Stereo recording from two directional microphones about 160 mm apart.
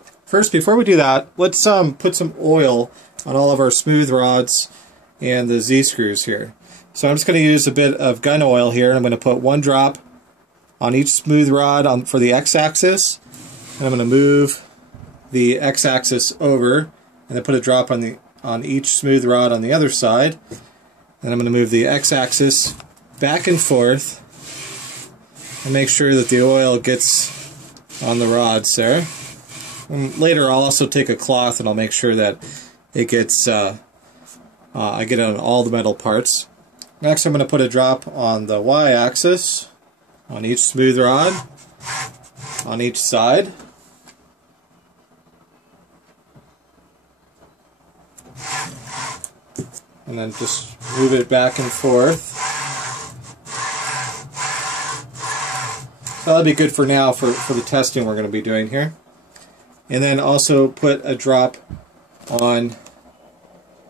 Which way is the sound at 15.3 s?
50° right (ahead or behind).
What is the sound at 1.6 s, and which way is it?
Speech, 20° right (ahead or behind).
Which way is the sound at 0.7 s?
10° right (ahead or behind).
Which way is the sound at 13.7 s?
35° right (ahead or behind).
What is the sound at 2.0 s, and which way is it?
Speech, 60° right (ahead or behind).